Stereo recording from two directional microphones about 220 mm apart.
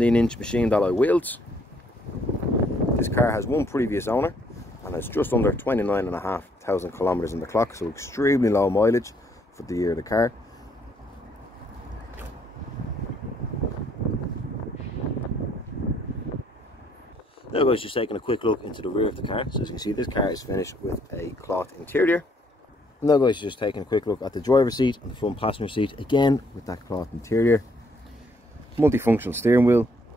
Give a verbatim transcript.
eighteen inch machined alloy wheels. This car has one previous owner and it's just under twenty-nine and a half thousand kilometers in the clock, so extremely low mileage for the year of the car. Now guys, just taking a quick look into the rear of the car. So as you can see, this car is finished with a cloth interior. Now guys, just taking a quick look at the driver's seat and the front passenger seat, again with that cloth interior. Multifunctional steering wheel,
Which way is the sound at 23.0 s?
20° left (ahead or behind).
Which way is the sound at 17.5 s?
25° left (ahead or behind).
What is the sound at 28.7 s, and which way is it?
Speech, 10° right (ahead or behind).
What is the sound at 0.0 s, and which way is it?
Speech, 5° left (ahead or behind).